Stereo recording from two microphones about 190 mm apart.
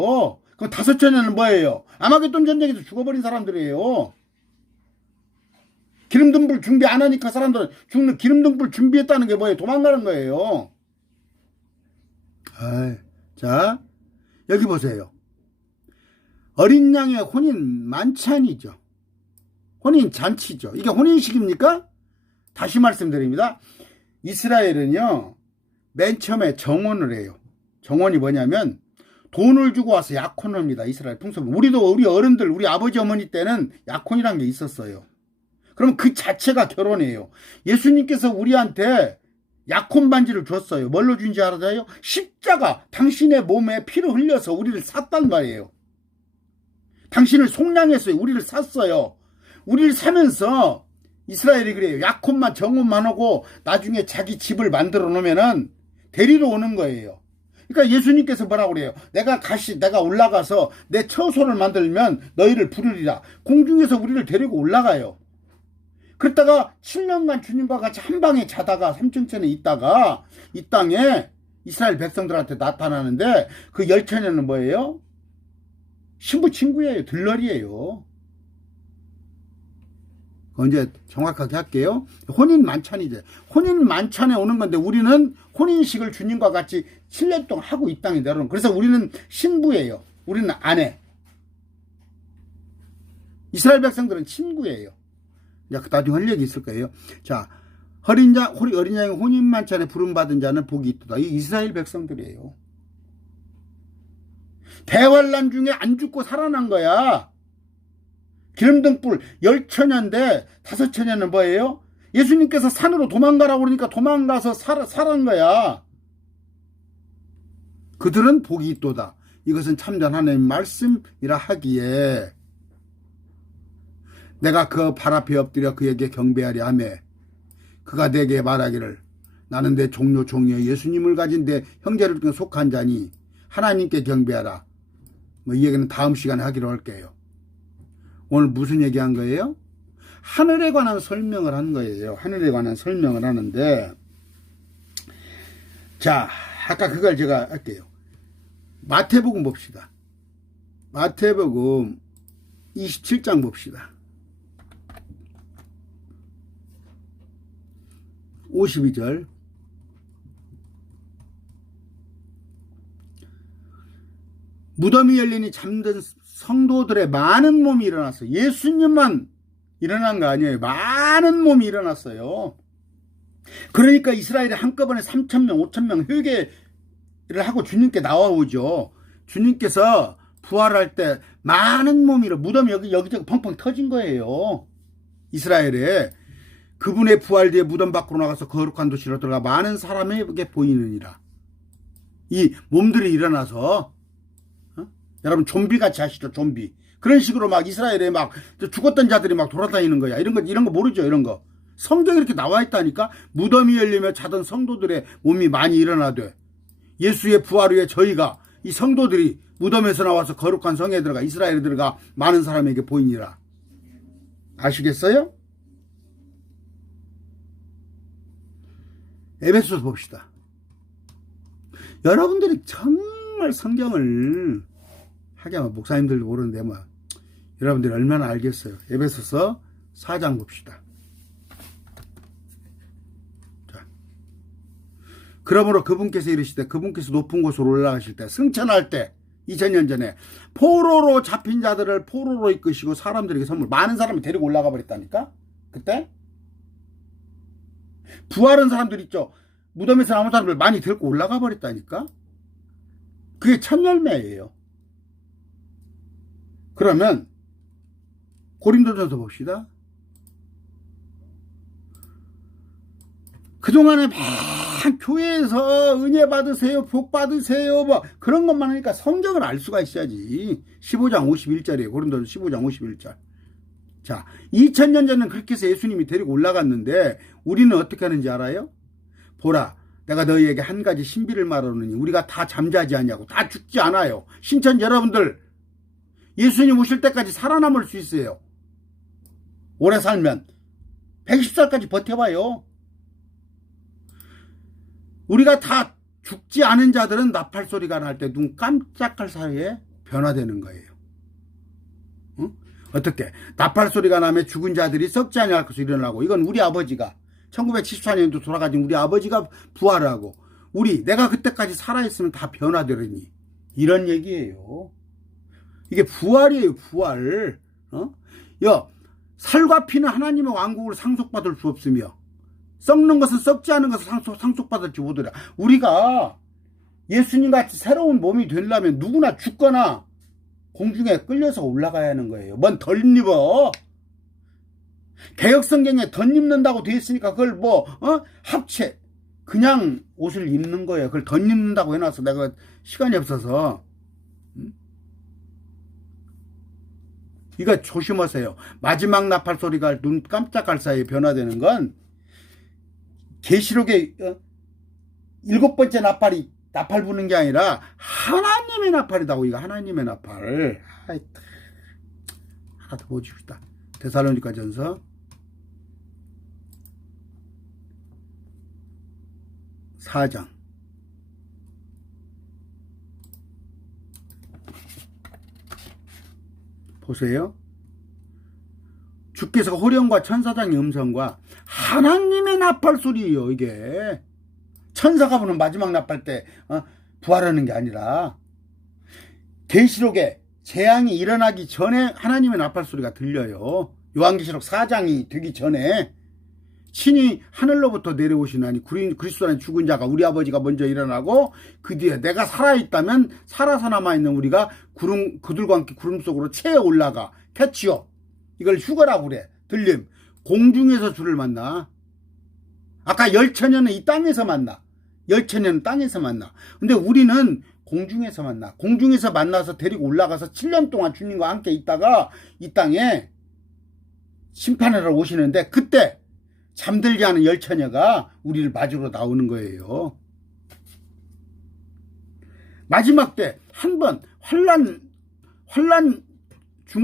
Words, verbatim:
어, 그 다섯 천년은 뭐예요? 아마겟돈 전쟁에서 죽어버린 사람들이에요. 기름등불 준비 안 하니까 사람들은 죽는, 기름등불 준비했다는 게 뭐예요? 도망가는 거예요. 아이, 자, 여기 보세요. 어린 양의 혼인 만찬이죠. 혼인 잔치죠. 이게 혼인식입니까? 다시 말씀드립니다. 이스라엘은요, 맨 처음에 정혼을 해요. 정혼이 뭐냐면 돈을 주고 와서 약혼합니다. 이스라엘 풍습은. 우리도 우리 어른들, 우리 아버지 어머니 때는 약혼이란 게 있었어요. 그럼 그 자체가 결혼이에요. 예수님께서 우리한테 약혼 반지를 줬어요. 뭘로 준지 알아요? 십자가, 당신의 몸에 피를 흘려서 우리를 샀단 말이에요. 당신을 속량했어요. 우리를 샀어요. 우리를 사면서 이스라엘이 그래요. 약혼만 정혼만 하고 나중에 자기 집을 만들어 놓으면은 데리러 오는 거예요. 그러니까 예수님께서 뭐라고 그래요? 내가 가시, 내가 올라가서 내 처소를 만들면 너희를 부르리라. 공중에서 우리를 데리고 올라가요. 그랬다가 칠 년간 주님과 같이 한 방에 자다가 삼층천에 있다가 이 땅에 이스라엘 백성들한테 나타나는데 그 열처녀는 뭐예요? 신부 친구예요. 들러리예요. 언제 정확하게 할게요. 혼인 만찬이죠. 혼인 만찬에 오는 건데 우리는 혼인식을 주님과 같이 칠 년 동안 하고 이 땅에 내려오는. 그래서 우리는 신부예요. 우리는 아내. 이스라엘 백성들은 친구예요. 나중에 할 얘기 있을 거예요. 자, 어린 자, 어린 양의 혼인 만찬에 부름받은 자는 복이 있도다. 이 이스라엘 백성들이에요. 대환란 중에 안 죽고 살아난 거야. 기름등불 열처녀인데 다섯 처녀는 뭐예요? 예수님께서 산으로 도망가라고 그러니까 도망가서 살, 살은 거야. 그들은 복이 있도다. 이것은 참된 하나님의 말씀이라 하기에 내가 그 발 앞에 엎드려 그에게 경배하려 하며 그가 내게 말하기를 나는 내 종료 종료 예수님을 가진 내 형제를 속한 자니 하나님께 경배하라. 뭐 이 얘기는 다음 시간에 하기로 할게요. 오늘 무슨 얘기한 거예요? 하늘에 관한 설명을 한 거예요. 하늘에 관한 설명을 하는데 자, 아까 그걸 제가 할게요. 마태복음 봅시다. 마태복음 이십칠 장 봅시다. 오십이 절. 무덤이 열리니 잠든 성도들의 많은 몸이 일어났어요. 예수님만 일어난 거 아니에요. 많은 몸이 일어났어요. 그러니까 이스라엘이 한꺼번에 삼천 명, 오천 명 회개를 하고 주님께 나와오죠. 주님께서 부활할 때 많은 몸이 무덤이 여기, 여기저기 펑펑 터진 거예요. 이스라엘에. 그분의 부활 뒤에 무덤 밖으로 나가서 거룩한 도시로 들어가 많은 사람에게 보이느니라. 이 몸들이 일어나서 어? 여러분 좀비같이 하시죠. 좀비. 그런 식으로 막 이스라엘에 막 죽었던 자들이 막 돌아다니는 거야. 이런 거 이런 거 모르죠. 이런 거. 성경에 이렇게 나와 있다니까. 무덤이 열리며 자던 성도들의 몸이 많이 일어나되 예수의 부활 후에 저희가 이 성도들이 무덤에서 나와서 거룩한 성에 들어가 이스라엘에 들어가 많은 사람에게 보이니라. 아시겠어요? 에베소서 봅시다. 여러분들이 정말 성경을 하게 뭐 목사님들도 모르는데 뭐 여러분들이 얼마나 알겠어요. 에베소서 사 장 봅시다. 자, 그러므로 그분께서 이르시되 그분께서 높은 곳으로 올라가실 때 승천할 때 이천 년 전에 포로로 잡힌 자들을 포로로 이끄시고 사람들에게 선물, 많은 사람을 데리고 올라가 버렸다니까. 그때 부활한 사람들 있죠. 무덤에서 나온 사람들 많이 데리고 올라가 버렸다니까. 그게 첫 열매예요. 그러면 고린도전서 봅시다. 그동안에 막 교회에서 은혜 받으세요, 복 받으세요, 뭐 그런 것만 하니까 성경을 알 수가 있어야지. 십오 장 오십일 절이에요. 고린도전서 십오 장 오십일 절. 자, 이천 년 전에는 그렇게 해서 예수님이 데리고 올라갔는데 우리는 어떻게 하는지 알아요? 보라, 내가 너희에게 한 가지 신비를 말하노니 우리가 다 잠자지 않냐고. 다 죽지 않아요. 신천 여러분들, 예수님 오실 때까지 살아남을 수 있어요. 오래 살면 백십 살까지 버텨봐요. 우리가 다 죽지 않은 자들은 나팔 소리가 날 때 눈 깜짝할 사이에 변화되는 거예요. 응? 어떻게? 나팔 소리가 나면 죽은 자들이 썩지 아니할 것으로 일어나고, 이건 우리 아버지가 천구백칠십사 년도 돌아가신 우리 아버지가 부활하고 우리 내가 그때까지 살아있으면 다 변화되려니, 이런 얘기예요. 이게 부활이에요. 부활. 어? 여, 살과 피는 하나님의 왕국을 상속받을 수 없으며 썩는 것은 썩지 않은 것을 상속, 상속받을지 못하리라. 우리가 예수님같이 새로운 몸이 되려면 누구나 죽거나 공중에 끌려서 올라가야 하는 거예요. 뭔 덧입어. 개혁성경에 덧입는다고 되어 있으니까 그걸 뭐 어? 합체 그냥 옷을 입는 거예요. 그걸 덧입는다고 해놔서 내가 시간이 없어서. 음? 이거 조심하세요. 마지막 나팔 소리가 눈 깜짝할 사이에 변화되는 건 계시록의 어? 일곱 번째 나팔이 나팔 부는 게 아니라 하나님의 나팔이다고. 이거 하나님의 나팔. 하나 더 보십시다. 데살로니가 전서 사 장. 보세요. 주께서 호령과 천사장의 음성과 하나님의 나팔 소리예요. 이게 천사가 부는 마지막 나팔 때 어, 부활하는 게 아니라 계시록에 재앙이 일어나기 전에 하나님의 나팔 소리가 들려요. 요한계시록 사 장이 되기 전에 신이 하늘로부터 내려오시나니 그리스도 안에 죽은 자가 우리 아버지가 먼저 일어나고 그 뒤에 내가 살아있다면 살아서 남아있는 우리가 구름, 그들과 함께 구름 속으로 채에 올라가. 캐치업. 이걸 휴거라고 그래. 들림. 공중에서 주를 만나. 아까 열천년은 이 땅에서 만나. 열천년은 땅에서 만나. 근데 우리는 공중에서 만나. 공중에서 만나서 데리고 올라가서 칠 년 동안 주님과 함께 있다가 이 땅에 심판하러 오시는데 그때 잠들지 않은 열처녀가 우리를 맞으러 나오는 거예요. 마지막 때 한 번 환란 환란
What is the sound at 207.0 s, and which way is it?
Speech, 10° left (ahead or behind).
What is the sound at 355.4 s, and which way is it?
Speech, 10° right (ahead or behind).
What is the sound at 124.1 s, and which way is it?
A man's voice, 15° left (ahead or behind).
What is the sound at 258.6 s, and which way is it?
Speech, 15° left (ahead or behind).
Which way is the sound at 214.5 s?
15° left (ahead or behind).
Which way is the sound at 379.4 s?
15° left (ahead or behind).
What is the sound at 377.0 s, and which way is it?
Speech, 10° left (ahead or behind).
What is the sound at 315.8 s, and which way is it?
Speech, 5° left (ahead or behind).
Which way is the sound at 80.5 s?
15° left (ahead or behind).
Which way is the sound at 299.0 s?
5° left (ahead or behind).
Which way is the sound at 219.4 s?
20° left (ahead or behind).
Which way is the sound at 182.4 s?
Centre (ahead or behind).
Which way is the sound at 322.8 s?
10° left (ahead or behind).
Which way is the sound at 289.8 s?
Centre (ahead or behind).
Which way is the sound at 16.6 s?
20° left (ahead or behind).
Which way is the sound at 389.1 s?
Centre (ahead or behind).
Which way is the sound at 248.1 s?
Centre (ahead or behind).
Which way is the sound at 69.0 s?
Centre (ahead or behind).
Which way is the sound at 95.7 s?
10° left (ahead or behind).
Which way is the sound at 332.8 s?
5° left (ahead or behind).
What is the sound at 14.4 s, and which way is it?
A man's voice, 15° left (ahead or behind).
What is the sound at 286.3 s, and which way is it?
A man's voice, 10° left (ahead or behind).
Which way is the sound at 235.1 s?
15° left (ahead or behind).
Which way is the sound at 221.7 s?
20° left (ahead or behind).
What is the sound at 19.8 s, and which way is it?
A man's voice, 15° left (ahead or behind).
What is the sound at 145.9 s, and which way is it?
Speech, 15° left (ahead or behind).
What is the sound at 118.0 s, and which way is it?
A man's voice, 10° left (ahead or behind).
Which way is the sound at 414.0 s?
5° right (ahead or behind).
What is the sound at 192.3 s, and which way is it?
A man's voice, 10° left (ahead or behind).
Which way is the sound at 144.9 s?
20° left (ahead or behind).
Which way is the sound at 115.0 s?
Centre (ahead or behind).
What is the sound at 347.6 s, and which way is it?
A man's voice, 10° left (ahead or behind).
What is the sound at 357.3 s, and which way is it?
A man's voice, centre (ahead or behind).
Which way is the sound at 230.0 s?
15° left (ahead or behind).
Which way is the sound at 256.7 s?
15° left (ahead or behind).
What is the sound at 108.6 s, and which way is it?
Speech, centre (ahead or behind).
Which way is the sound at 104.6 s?
Centre (ahead or behind).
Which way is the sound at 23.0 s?
Centre (ahead or behind).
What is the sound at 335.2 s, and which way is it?
Speech, 5° left (ahead or behind).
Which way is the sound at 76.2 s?
Centre (ahead or behind).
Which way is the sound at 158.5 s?
20° left (ahead or behind).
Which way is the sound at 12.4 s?
15° left (ahead or behind).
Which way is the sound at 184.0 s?
5° right (ahead or behind).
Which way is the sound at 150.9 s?
15° left (ahead or behind).